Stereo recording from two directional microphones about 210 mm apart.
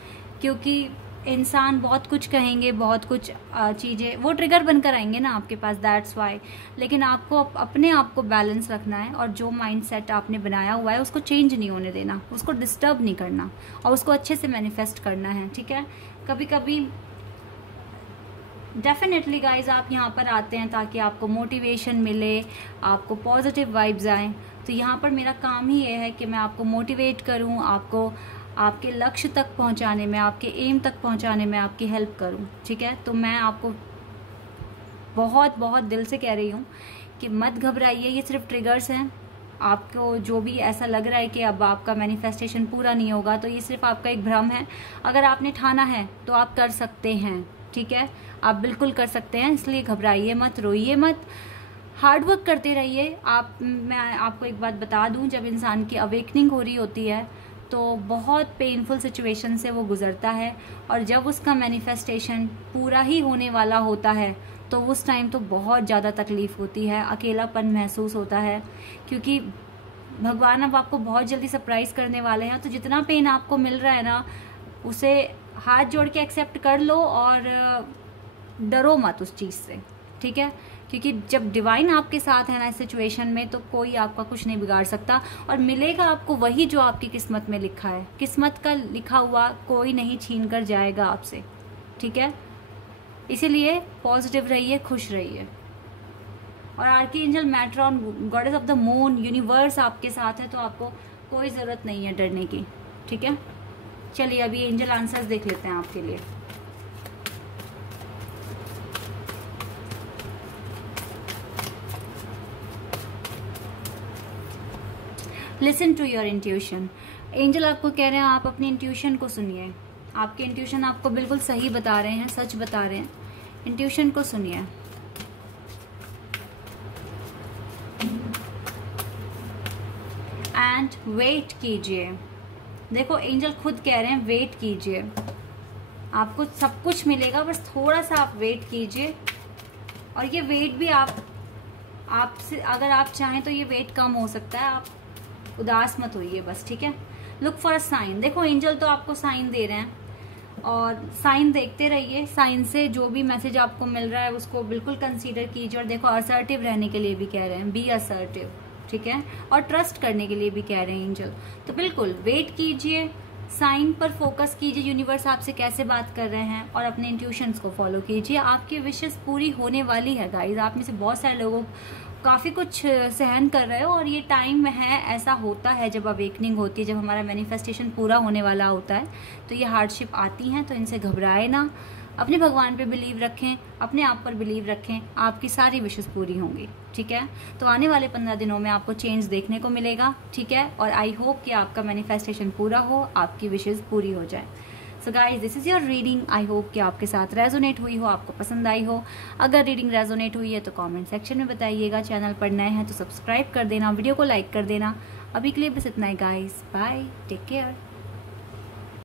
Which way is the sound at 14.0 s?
50° right (ahead or behind).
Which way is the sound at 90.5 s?
45° right (ahead or behind).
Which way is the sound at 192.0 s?
50° right (ahead or behind).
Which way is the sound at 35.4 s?
50° right (ahead or behind).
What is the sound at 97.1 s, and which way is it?
A woman's voice, 50° right (ahead or behind).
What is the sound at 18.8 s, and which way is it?
A woman's voice, 50° right (ahead or behind).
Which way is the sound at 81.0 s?
50° right (ahead or behind).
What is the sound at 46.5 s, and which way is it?
A woman's voice, 50° right (ahead or behind).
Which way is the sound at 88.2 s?
50° right (ahead or behind).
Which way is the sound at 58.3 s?
45° right (ahead or behind).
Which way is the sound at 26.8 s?
50° right (ahead or behind).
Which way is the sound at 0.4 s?
50° right (ahead or behind).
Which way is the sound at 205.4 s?
50° right (ahead or behind).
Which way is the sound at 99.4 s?
90° right.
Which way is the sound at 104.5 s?
50° right (ahead or behind).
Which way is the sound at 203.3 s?
50° right (ahead or behind).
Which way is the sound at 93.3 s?
50° right (ahead or behind).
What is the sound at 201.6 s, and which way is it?
A woman's voice, 45° right (ahead or behind).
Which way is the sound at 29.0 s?
50° right (ahead or behind).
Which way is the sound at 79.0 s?
45° right (ahead or behind).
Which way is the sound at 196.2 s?
50° right (ahead or behind).